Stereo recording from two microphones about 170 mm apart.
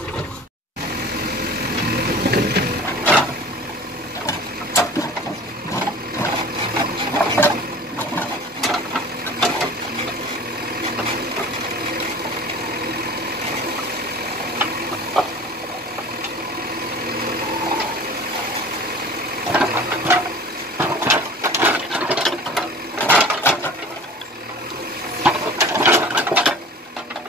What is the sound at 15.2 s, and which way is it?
Vehicle, centre (ahead or behind).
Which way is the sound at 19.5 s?
10° right (ahead or behind).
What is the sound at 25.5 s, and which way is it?
Sewing machine, 15° right (ahead or behind).